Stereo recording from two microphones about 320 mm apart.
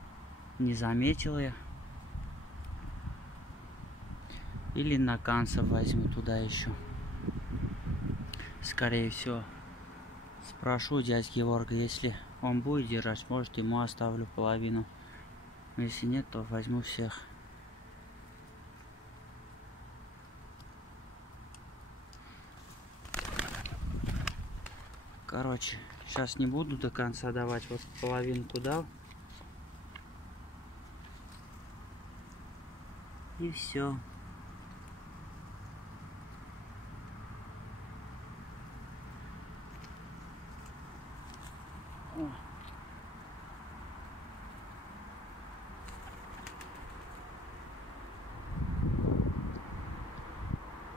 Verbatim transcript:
не заметил я. Или на канцев возьму туда еще. Скорее всего. Спрошу дядь Георга, если он будет держать, может, ему оставлю половину. Но если нет, то возьму всех. Короче, сейчас не буду до конца давать, вот половинку дал. И все. О.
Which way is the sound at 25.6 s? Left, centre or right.
Centre.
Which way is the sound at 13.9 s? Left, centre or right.
Left.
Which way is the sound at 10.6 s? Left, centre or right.
Centre.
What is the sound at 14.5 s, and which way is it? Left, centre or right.
Speech, centre.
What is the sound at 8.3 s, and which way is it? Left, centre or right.
Speech, centre.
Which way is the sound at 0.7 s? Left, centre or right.
Centre.